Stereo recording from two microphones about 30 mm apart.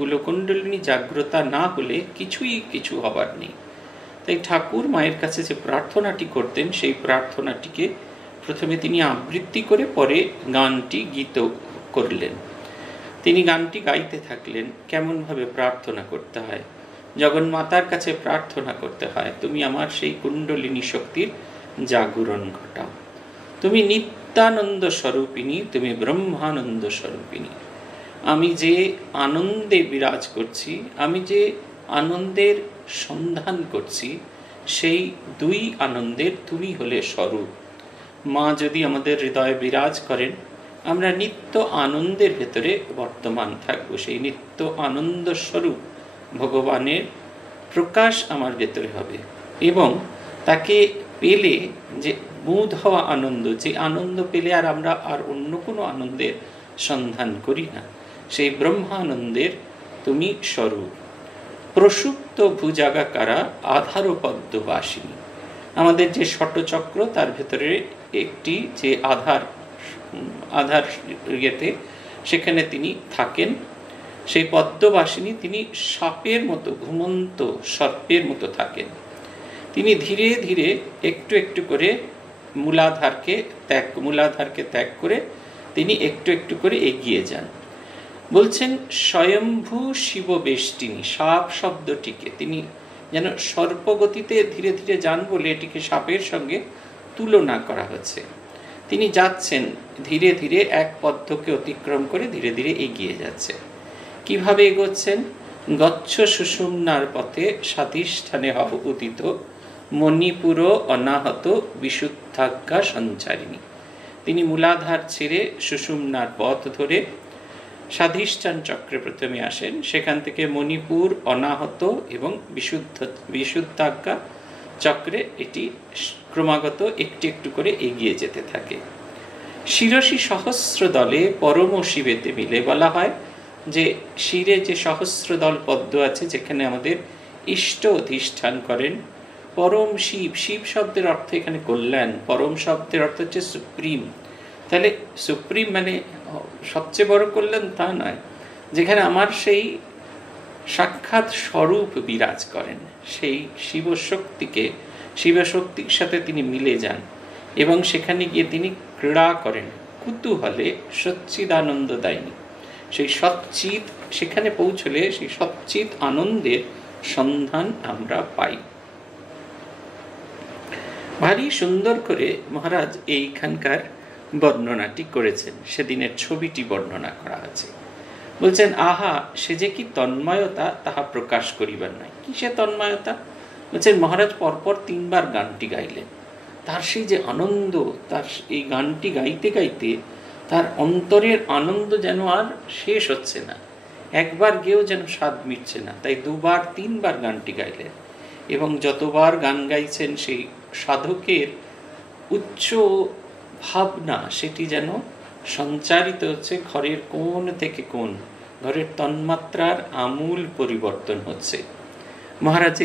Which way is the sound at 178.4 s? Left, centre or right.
Right.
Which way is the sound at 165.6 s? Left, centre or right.
Centre.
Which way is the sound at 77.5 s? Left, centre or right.
Right.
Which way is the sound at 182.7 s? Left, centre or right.
Right.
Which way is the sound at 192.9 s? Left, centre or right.
Right.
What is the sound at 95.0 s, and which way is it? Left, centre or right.
A man's voice, centre.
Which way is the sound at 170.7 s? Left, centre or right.
Centre.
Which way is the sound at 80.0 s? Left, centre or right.
Right.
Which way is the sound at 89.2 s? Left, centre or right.
Centre.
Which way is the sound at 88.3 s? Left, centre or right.
Centre.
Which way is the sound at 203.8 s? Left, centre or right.
Right.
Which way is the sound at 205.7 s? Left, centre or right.
Right.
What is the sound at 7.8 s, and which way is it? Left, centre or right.
A man's voice, right.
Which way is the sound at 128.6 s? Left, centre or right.
Centre.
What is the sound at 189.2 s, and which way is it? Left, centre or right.
A man's voice, centre.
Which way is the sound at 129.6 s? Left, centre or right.
Right.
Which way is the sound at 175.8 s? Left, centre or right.
Centre.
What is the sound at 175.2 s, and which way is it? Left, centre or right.
Speech, right.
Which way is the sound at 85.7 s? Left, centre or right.
Centre.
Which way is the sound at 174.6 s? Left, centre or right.
Centre.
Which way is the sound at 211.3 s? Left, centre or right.
Right.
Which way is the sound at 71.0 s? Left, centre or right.
Centre.